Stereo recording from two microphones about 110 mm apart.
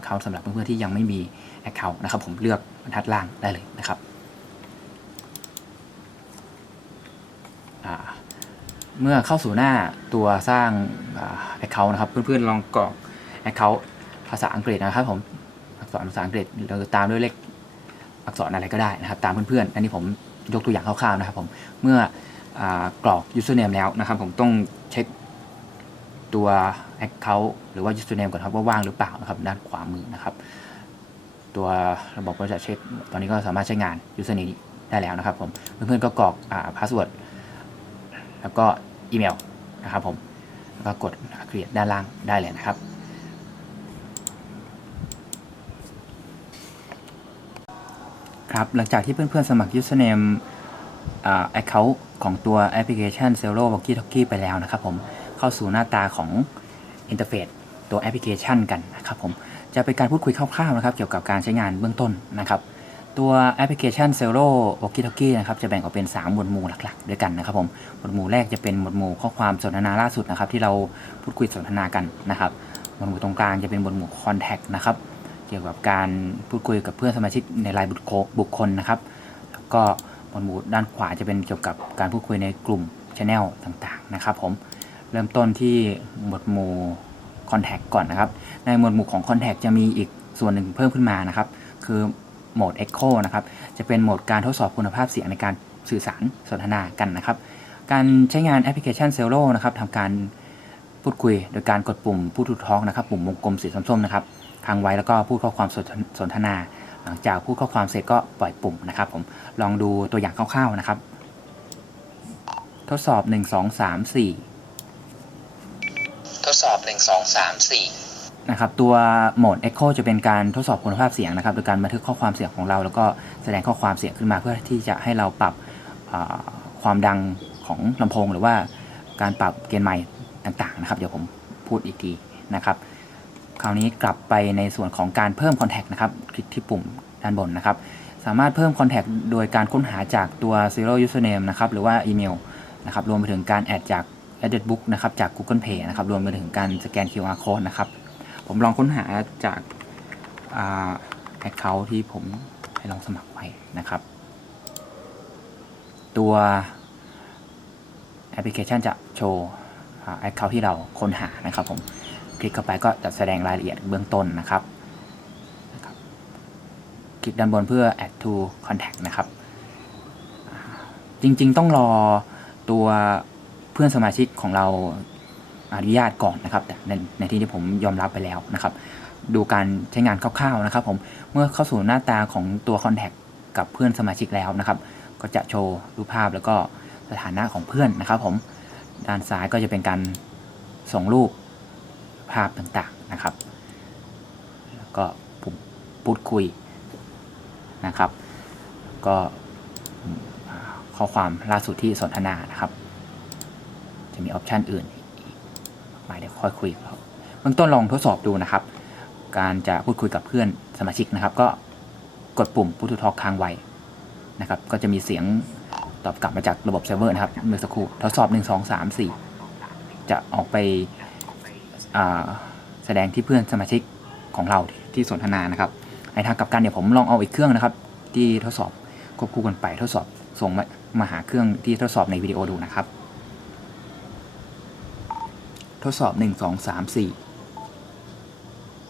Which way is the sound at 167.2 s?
15° right (ahead or behind).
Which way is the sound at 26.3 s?
5° right (ahead or behind).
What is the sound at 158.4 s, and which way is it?
Speech, 15° right (ahead or behind).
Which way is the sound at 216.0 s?
15° right (ahead or behind).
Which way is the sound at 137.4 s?
10° right (ahead or behind).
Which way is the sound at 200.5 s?
15° right (ahead or behind).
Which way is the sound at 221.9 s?
15° right (ahead or behind).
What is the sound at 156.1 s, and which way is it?
Speech, 15° right (ahead or behind).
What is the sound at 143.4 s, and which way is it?
Speech, 15° right (ahead or behind).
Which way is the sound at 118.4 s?
15° right (ahead or behind).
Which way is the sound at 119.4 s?
15° right (ahead or behind).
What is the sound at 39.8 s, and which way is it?
Speech, centre (ahead or behind).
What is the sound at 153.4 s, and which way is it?
Speech, 10° right (ahead or behind).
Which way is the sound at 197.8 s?
15° right (ahead or behind).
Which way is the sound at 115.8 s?
Centre (ahead or behind).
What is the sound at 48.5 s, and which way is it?
Speech, 15° right (ahead or behind).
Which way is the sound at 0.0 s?
Centre (ahead or behind).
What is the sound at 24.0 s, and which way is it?
Speech, 5° right (ahead or behind).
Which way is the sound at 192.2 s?
10° right (ahead or behind).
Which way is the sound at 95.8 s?
10° right (ahead or behind).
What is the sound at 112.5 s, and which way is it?
Telephone dialing, centre (ahead or behind).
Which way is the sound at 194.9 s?
20° right (ahead or behind).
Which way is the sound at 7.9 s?
Centre (ahead or behind).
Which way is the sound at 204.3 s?
10° right (ahead or behind).